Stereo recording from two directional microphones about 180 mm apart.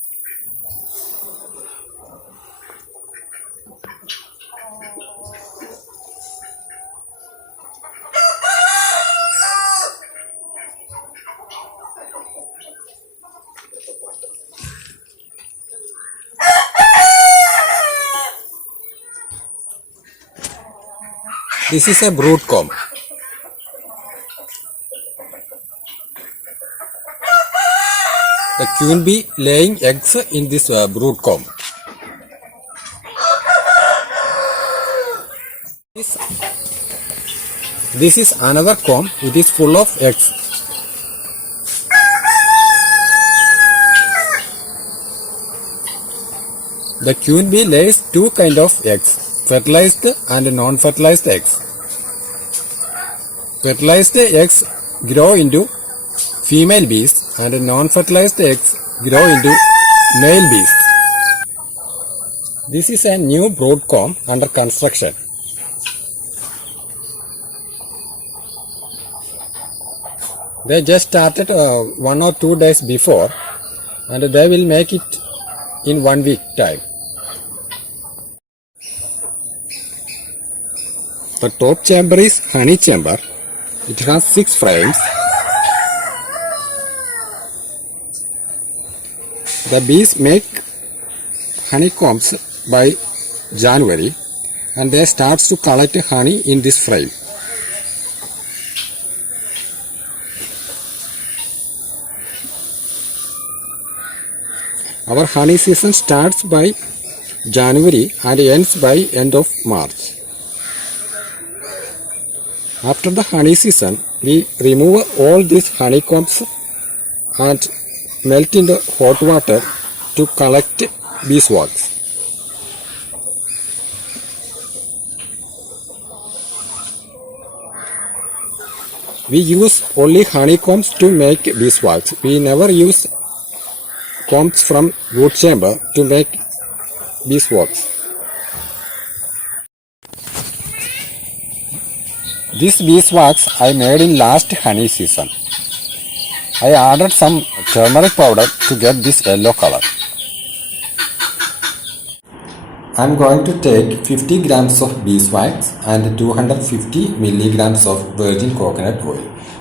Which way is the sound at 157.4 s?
5° left (ahead or behind).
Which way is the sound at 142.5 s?
5° left (ahead or behind).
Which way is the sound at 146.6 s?
10° left (ahead or behind).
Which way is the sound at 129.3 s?
35° right (ahead or behind).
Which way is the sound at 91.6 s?
55° right (ahead or behind).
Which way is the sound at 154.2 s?
5° left (ahead or behind).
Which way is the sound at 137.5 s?
50° right (ahead or behind).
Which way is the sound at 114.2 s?
35° right (ahead or behind).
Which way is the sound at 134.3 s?
40° right (ahead or behind).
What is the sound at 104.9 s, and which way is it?
Speech, 35° right (ahead or behind).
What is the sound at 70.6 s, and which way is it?
Speech, 50° left (ahead or behind).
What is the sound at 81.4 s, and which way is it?
Speech, 45° right (ahead or behind).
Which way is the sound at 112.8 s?
40° right (ahead or behind).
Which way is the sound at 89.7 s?
45° right (ahead or behind).